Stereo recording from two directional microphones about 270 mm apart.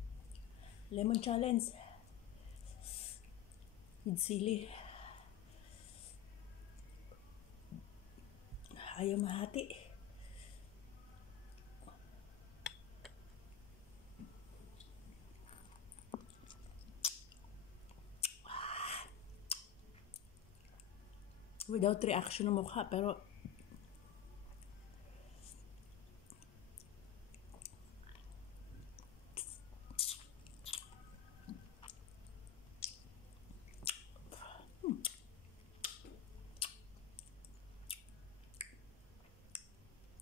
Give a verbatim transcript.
Lemon challenge with sili. Ayaw mahati. Without reaction ng mukha, pero hmm.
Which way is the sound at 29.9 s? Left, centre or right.
Left.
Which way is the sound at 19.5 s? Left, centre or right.
Left.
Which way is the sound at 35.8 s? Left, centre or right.
Centre.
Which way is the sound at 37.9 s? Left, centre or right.
Centre.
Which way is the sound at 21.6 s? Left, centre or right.
Left.